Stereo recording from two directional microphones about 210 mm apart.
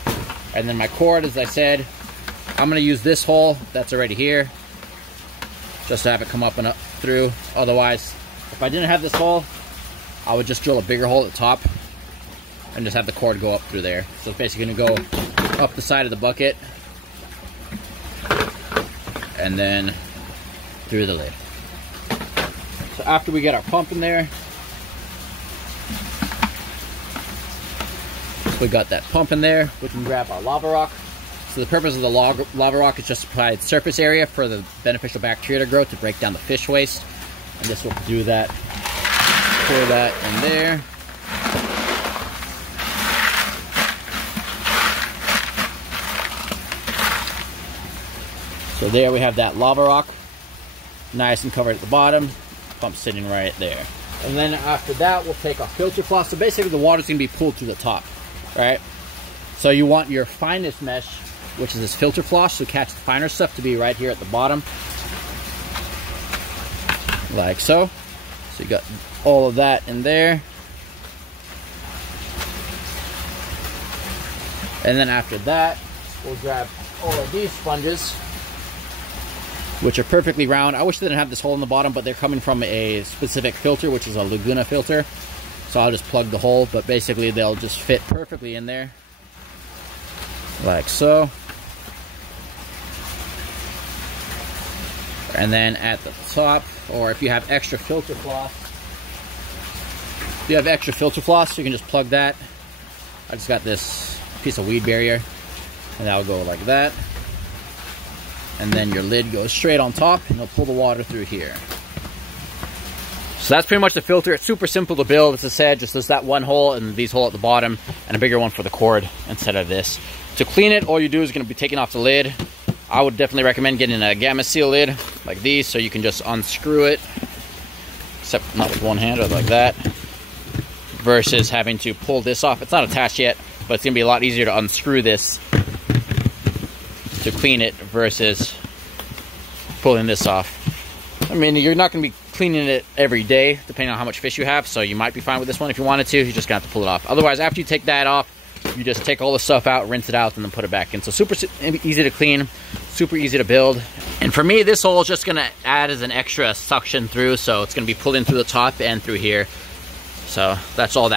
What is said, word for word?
And then my cord, as I said, I'm going to use this hole that's already here, just to have it come up and up through. Otherwise, if I didn't have this hole, I would just drill a bigger hole at the top and just have the cord go up through there. So it's basically going to go up the side of the bucket and then through the lid. So after we get our pump in there, we got that pump in there, we can grab our lava rock. So the purpose of the lava, lava rock is just to provide surface area for the beneficial bacteria to grow to break down the fish waste. And this will do that. Pour that in there. So there we have that lava rock, nice and covered at the bottom, pump sitting right there. And then after that, we'll take our filter cloth. So basically the water's gonna be pulled through the top, right? So you want your finest mesh, which is this filter floss, to catch the finer stuff, to be right here at the bottom, like so. So you got all of that in there. And then after that, we'll grab all of these sponges, which are perfectly round. I wish they didn't have this hole in the bottom, but they're coming from a specific filter, which is a Laguna filter. So I'll just plug the hole, but basically they'll just fit perfectly in there, like so. And then at the top, or if you have extra filter floss, if you have extra filter floss, you can just plug that. I just got this piece of weed barrier, and that'll go like that. And then your lid goes straight on top, and it'll pull the water through here. So that's pretty much the filter. It's super simple to build. As I said, just there's that one hole and these hole at the bottom, and a bigger one for the cord instead of this. To clean it, all you do is going to be taking off the lid. I would definitely recommend getting a Gamma Seal lid like these, so you can just unscrew it, except not with one hand, or like that, versus having to pull this off. It's not attached yet, but it's going to be a lot easier to unscrew this to clean it versus pulling this off. I mean, you're not going to be cleaning it every day, depending on how much fish you have, so you might be fine with this one if you wanted to. You're just going to have to pull it off. Otherwise, after you take that off, you just take all the stuff out, rinse it out, and then put it back in. So super easy to clean, super easy to build. And for me, this hole is just going to add as an extra suction through, so it's going to be pulling through the top and through here. So that's all that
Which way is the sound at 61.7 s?
45° right (ahead or behind).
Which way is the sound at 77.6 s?
15° right (ahead or behind).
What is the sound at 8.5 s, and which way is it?
Speech, 35° right (ahead or behind).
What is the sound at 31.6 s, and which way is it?
Speech, 45° right (ahead or behind).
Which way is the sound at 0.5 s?
45° right (ahead or behind).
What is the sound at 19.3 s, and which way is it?
Speech, 50° right (ahead or behind).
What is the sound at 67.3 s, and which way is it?
Speech, 40° right (ahead or behind).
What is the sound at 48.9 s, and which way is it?
Speech, 30° right (ahead or behind).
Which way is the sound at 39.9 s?
45° right (ahead or behind).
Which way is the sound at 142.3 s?
Centre (ahead or behind).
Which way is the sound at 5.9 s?
50° right (ahead or behind).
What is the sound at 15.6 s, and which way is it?
Speech, 50° right (ahead or behind).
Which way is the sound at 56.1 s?
40° right (ahead or behind).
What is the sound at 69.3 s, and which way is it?
Speech, 30° right (ahead or behind).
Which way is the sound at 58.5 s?
35° right (ahead or behind).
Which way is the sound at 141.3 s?
15° left (ahead or behind).